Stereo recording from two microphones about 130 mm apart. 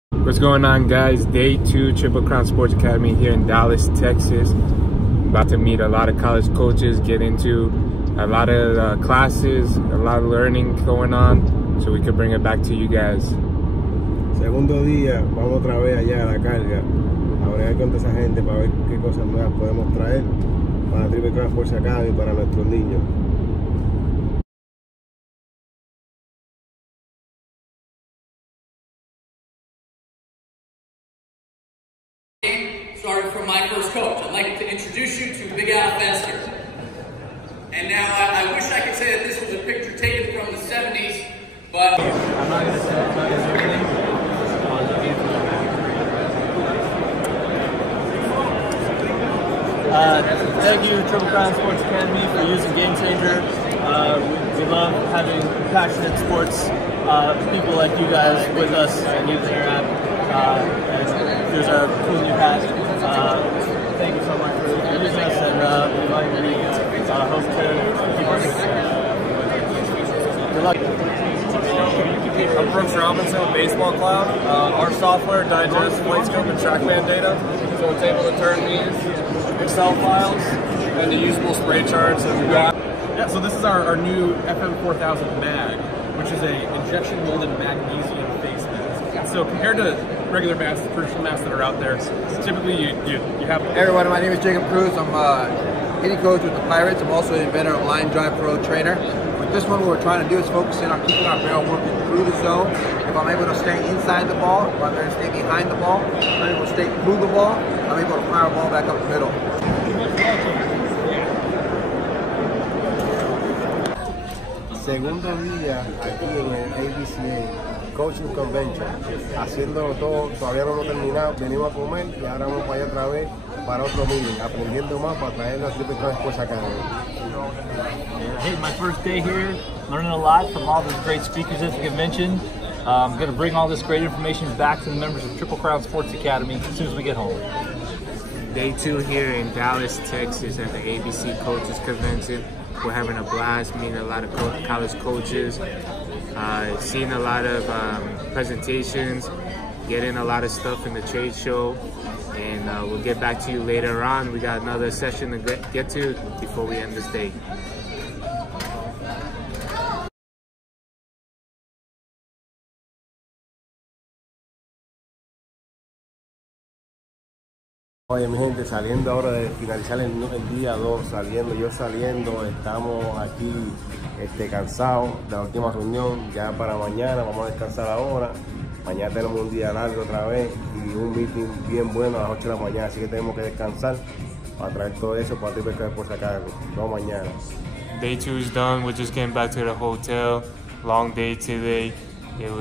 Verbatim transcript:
What's going on, guys? Day two, Triple Crown Sports Academy here in Dallas, Texas. About to meet a lot of college coaches, get into a lot of uh, classes, a lot of learning going on, so we could bring it back to you guys. Segundo día, vamos otra vez allá a la carga, a bregar con toda esa gente para ver qué cosas nuevas podemos traer para Triple Crown Sports Academy, para nuestros niños. Started from my first coach. I'd like to introduce you to Big Al Fester. And now I, I wish I could say that this was a picture taken from the seventies, but I'm not going to say everything. Uh, thank you, Triple Crown Sports Academy, for using Game Changer. Uh, we, we love having passionate sports uh, people like you guys with us and use their app. Uh, and here's our cool new hat. Uh, thank you so much for using us, and uh, we uh, hope to keep us. Good luck. I'm Brooks Robinson with Baseball Cloud. Uh, our software digests flight scope and TrackMan data, so it's able to turn these Excel files into usable spray charts. And yeah, so this is our, our new F M four thousand mag, which is a injection molded magnesium face mask. So compared to regular masks, traditional masks that are out there, typically you, you, you have... Hey everyone, my name is Jacob Cruz. I'm uh, hitting coach with the Pirates. I'm also the inventor of Line Drive Pro Trainer. With this one, what we're trying to do is focus in on keeping our barrel working through the zone. If I'm able to stay inside the ball, if I'm able to stay behind the ball, if I'm able to stay through the ball, I'm able to fire a ball back up the middle. Segundo día aquí en el A B C A Coaching Convention, haciéndolo todo, todavía no lo he terminado, venimos a comer y ahora vamos para allá otra vez para otro meeting, aprendiendo más para traer a Triple Crown Sports Academy. Hey, my first day here, learning a lot from all the great speakers at the convention. Uh, I'm going to bring all this great information back to the members of Triple Crown Sports Academy as soon as we get home. Day two here in Dallas, Texas at the A B C Coaches Convention. We're having a blast, meeting a lot of co college coaches, uh, seeing a lot of um, presentations, getting a lot of stuff in the trade show, and uh, we'll get back to you later on. We got another session to get, get to before we end this day. Oye, mi gente, saliendo ahora de finalizar el, el día dos, saliendo, yo saliendo, estamos aquí este, cansados de la última reunión, ya para mañana, vamos a descansar ahora, mañana tenemos un día largo otra vez y un meeting bien bueno a las ocho de la mañana, así que tenemos que descansar para traer todo eso para Triple Crown Sports Academy, no mañana. Day two is done, we're just getting back to the hotel, long day today. It was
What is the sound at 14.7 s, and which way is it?
Speech, 25° left (ahead or behind).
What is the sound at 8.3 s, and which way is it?
Speech, 10° right (ahead or behind).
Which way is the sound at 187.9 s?
Centre (ahead or behind).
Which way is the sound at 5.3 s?
10° right (ahead or behind).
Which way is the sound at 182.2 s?
15° right (ahead or behind).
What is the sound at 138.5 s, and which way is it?
Speech, 25° left (ahead or behind).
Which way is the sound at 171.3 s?
20° right (ahead or behind).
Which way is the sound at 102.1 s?
10° left (ahead or behind).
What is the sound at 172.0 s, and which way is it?
Speech, 30° right (ahead or behind).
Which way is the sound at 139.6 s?
10° left (ahead or behind).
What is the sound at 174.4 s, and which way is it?
Speech, 15° right (ahead or behind).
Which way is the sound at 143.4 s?
20° left (ahead or behind).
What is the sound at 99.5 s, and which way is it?
Speech, 5° left (ahead or behind).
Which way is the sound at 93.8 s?
5° left (ahead or behind).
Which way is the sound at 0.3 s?
10° right (ahead or behind).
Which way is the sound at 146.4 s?
10° left (ahead or behind).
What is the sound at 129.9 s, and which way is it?
A man's voice, 5° left (ahead or behind).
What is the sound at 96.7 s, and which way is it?
Speech, centre (ahead or behind).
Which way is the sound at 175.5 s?
35° right (ahead or behind).